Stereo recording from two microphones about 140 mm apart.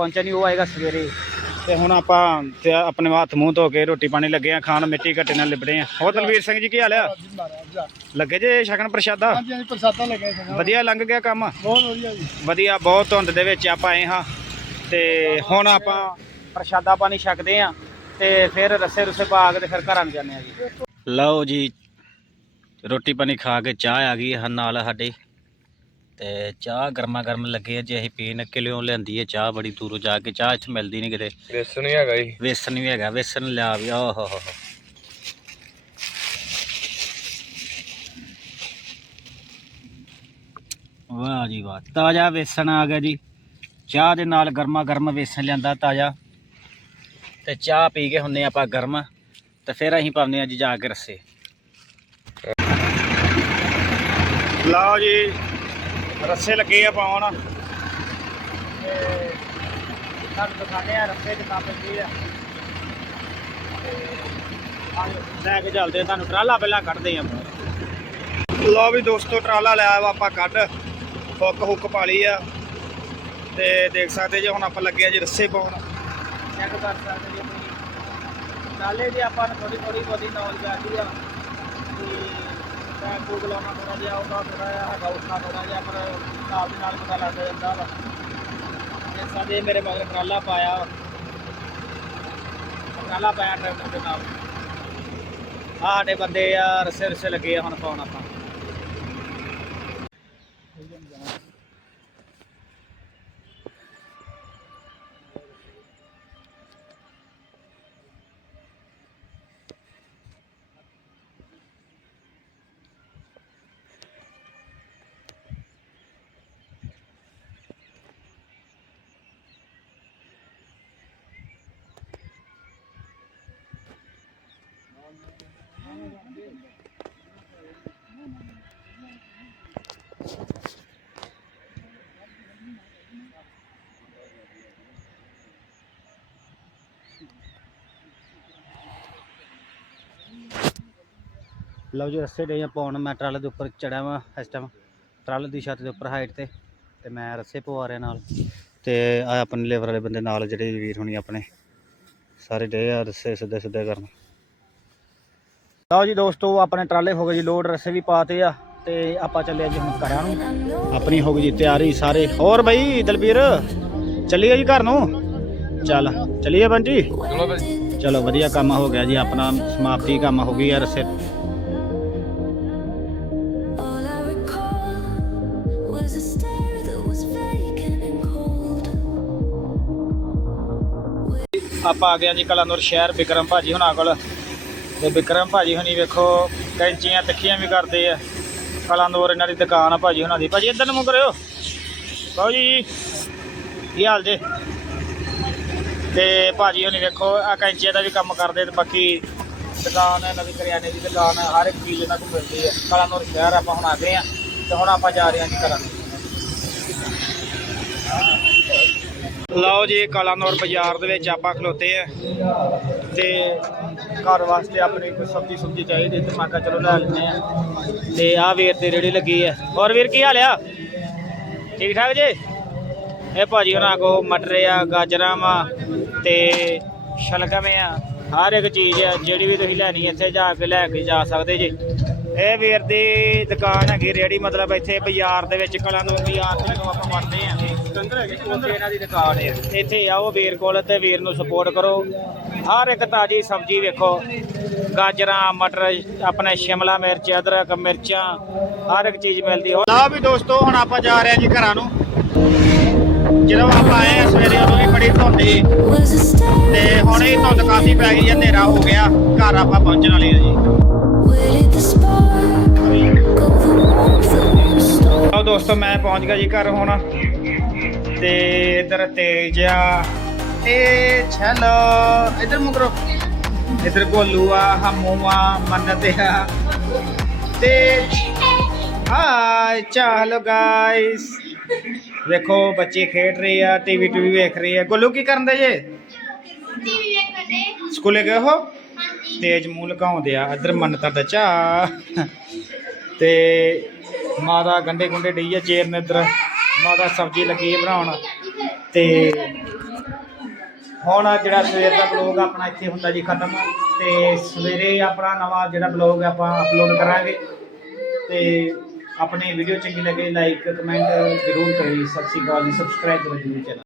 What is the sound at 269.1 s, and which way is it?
Speech, 5° left (ahead or behind).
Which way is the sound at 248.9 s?
20° left (ahead or behind).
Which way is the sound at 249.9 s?
5° right (ahead or behind).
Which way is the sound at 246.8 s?
20° left (ahead or behind).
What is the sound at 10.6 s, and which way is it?
Speech, 10° right (ahead or behind).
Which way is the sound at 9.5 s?
5° left (ahead or behind).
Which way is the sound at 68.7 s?
Centre (ahead or behind).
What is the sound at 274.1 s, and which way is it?
Music, 10° left (ahead or behind).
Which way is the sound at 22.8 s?
Centre (ahead or behind).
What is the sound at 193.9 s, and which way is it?
Speech, 5° left (ahead or behind).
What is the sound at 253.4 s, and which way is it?
Speech, centre (ahead or behind).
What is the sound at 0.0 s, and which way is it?
Speech, 10° left (ahead or behind).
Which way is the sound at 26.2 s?
Centre (ahead or behind).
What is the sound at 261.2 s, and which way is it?
Music, centre (ahead or behind).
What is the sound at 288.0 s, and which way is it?
Speech, centre (ahead or behind).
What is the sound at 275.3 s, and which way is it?
Speech, 10° left (ahead or behind).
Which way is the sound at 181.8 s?
Centre (ahead or behind).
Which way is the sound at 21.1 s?
5° right (ahead or behind).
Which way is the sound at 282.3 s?
Centre (ahead or behind).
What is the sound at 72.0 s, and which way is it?
Speech, centre (ahead or behind).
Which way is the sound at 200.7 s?
20° left (ahead or behind).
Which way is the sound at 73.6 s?
5° left (ahead or behind).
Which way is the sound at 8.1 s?
10° right (ahead or behind).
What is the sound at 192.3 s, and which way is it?
Speech, 5° left (ahead or behind).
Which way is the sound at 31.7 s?
10° left (ahead or behind).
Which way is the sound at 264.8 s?
Centre (ahead or behind).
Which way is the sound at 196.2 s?
5° left (ahead or behind).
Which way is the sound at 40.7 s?
5° right (ahead or behind).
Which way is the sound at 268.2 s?
5° left (ahead or behind).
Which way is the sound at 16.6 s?
20° left (ahead or behind).